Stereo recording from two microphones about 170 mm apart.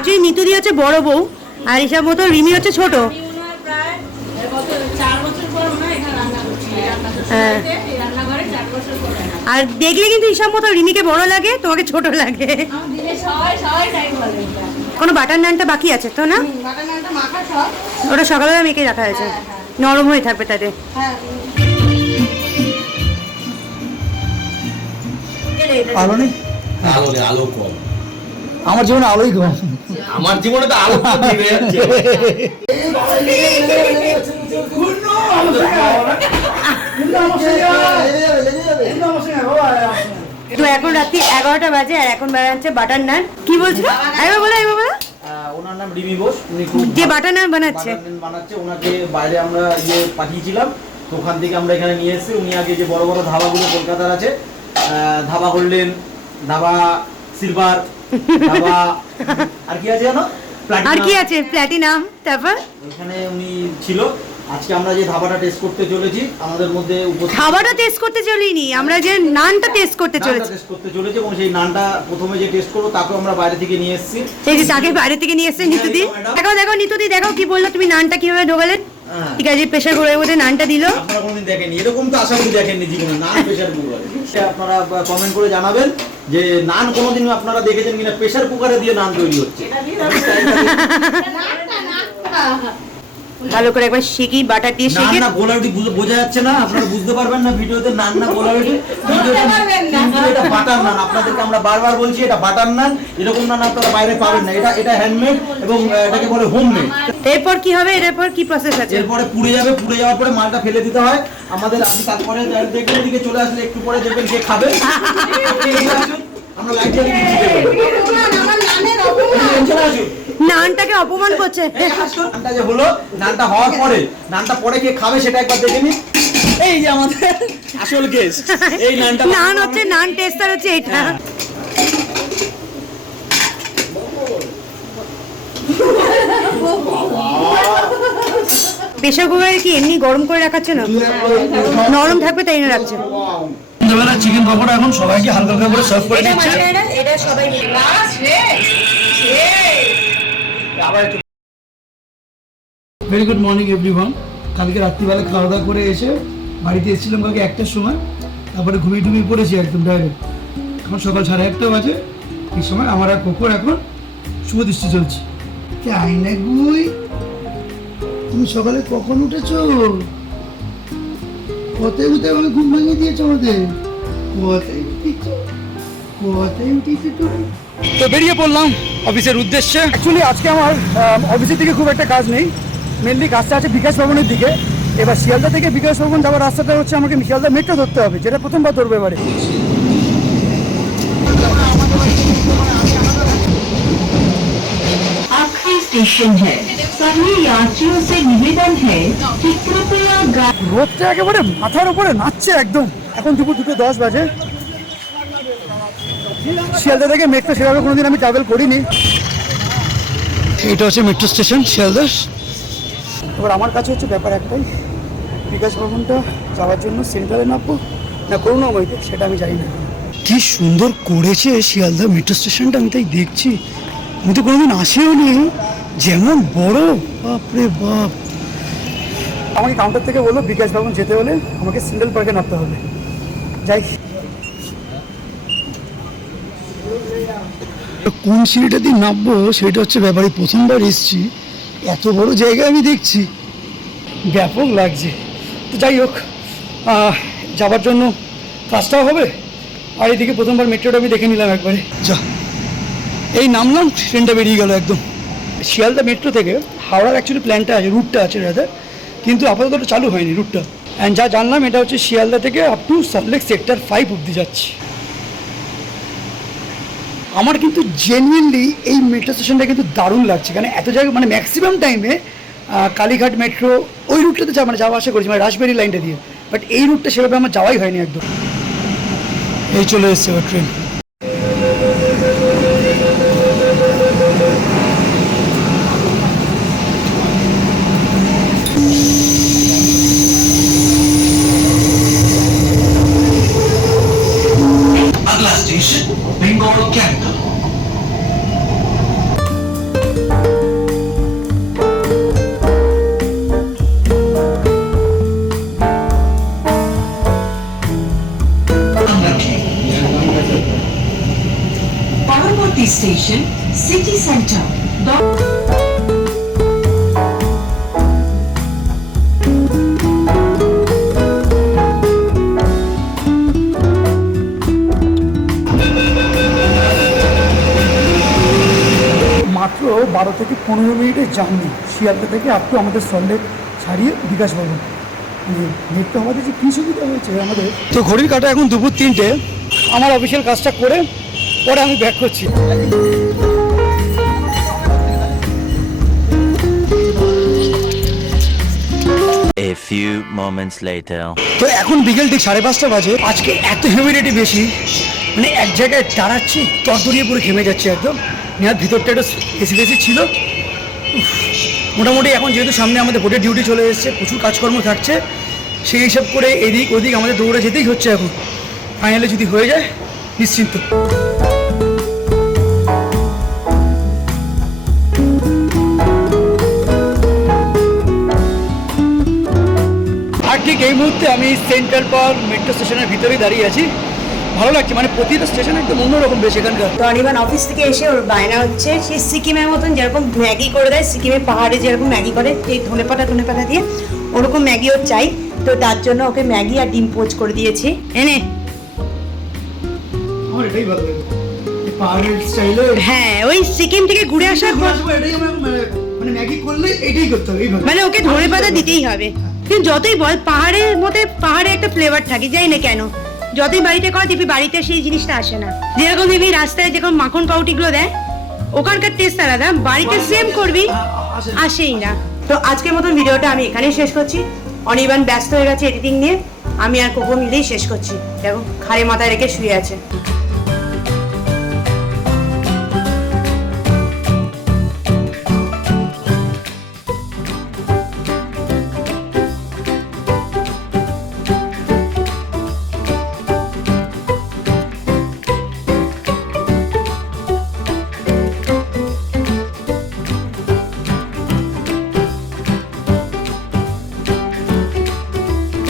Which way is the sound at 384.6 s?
Centre (ahead or behind).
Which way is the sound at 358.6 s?
Centre (ahead or behind).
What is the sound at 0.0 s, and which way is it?
A woman's voice, 10° right (ahead or behind).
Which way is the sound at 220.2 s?
10° right (ahead or behind).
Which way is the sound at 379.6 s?
Centre (ahead or behind).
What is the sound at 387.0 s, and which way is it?
A woman's voice, centre (ahead or behind).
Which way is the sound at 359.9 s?
10° right (ahead or behind).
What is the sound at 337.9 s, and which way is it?
A man's voice, 5° right (ahead or behind).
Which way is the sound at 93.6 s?
5° right (ahead or behind).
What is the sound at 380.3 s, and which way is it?
A man's voice, 5° right (ahead or behind).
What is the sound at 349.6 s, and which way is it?
Speech, centre (ahead or behind).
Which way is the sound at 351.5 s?
5° right (ahead or behind).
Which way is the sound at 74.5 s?
5° right (ahead or behind).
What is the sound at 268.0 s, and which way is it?
A woman's voice, centre (ahead or behind).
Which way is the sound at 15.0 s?
5° right (ahead or behind).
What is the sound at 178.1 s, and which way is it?
Speech, 10° right (ahead or behind).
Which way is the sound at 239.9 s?
10° right (ahead or behind).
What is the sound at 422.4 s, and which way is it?
A woman's voice, centre (ahead or behind).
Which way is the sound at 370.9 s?
Centre (ahead or behind).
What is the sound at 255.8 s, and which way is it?
A man's voice, centre (ahead or behind).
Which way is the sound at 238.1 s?
10° right (ahead or behind).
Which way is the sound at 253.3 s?
5° right (ahead or behind).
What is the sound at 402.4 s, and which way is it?
Speech, 10° right (ahead or behind).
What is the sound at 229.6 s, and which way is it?
Speech, 20° right (ahead or behind).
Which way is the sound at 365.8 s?
10° right (ahead or behind).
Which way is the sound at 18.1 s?
10° right (ahead or behind).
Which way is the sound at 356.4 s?
10° right (ahead or behind).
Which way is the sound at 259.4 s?
Centre (ahead or behind).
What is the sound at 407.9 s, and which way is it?
Speech, 10° right (ahead or behind).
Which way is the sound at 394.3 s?
Centre (ahead or behind).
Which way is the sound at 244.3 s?
Centre (ahead or behind).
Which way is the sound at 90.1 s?
5° right (ahead or behind).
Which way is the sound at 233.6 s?
15° right (ahead or behind).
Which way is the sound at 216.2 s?
15° right (ahead or behind).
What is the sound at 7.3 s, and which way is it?
A woman's voice, centre (ahead or behind).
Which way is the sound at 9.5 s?
5° right (ahead or behind).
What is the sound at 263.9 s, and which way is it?
Speech, 10° right (ahead or behind).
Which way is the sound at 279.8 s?
5° right (ahead or behind).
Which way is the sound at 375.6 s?
Centre (ahead or behind).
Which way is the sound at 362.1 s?
5° right (ahead or behind).